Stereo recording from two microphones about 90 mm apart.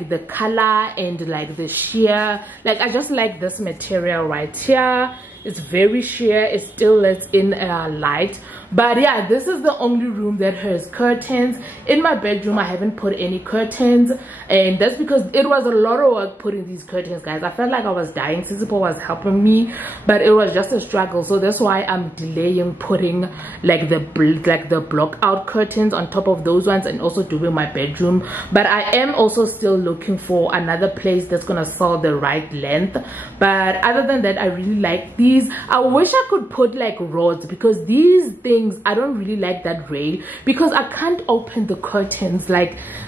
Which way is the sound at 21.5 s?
20° right (ahead or behind).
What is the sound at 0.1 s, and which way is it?
A woman's voice, 20° right (ahead or behind).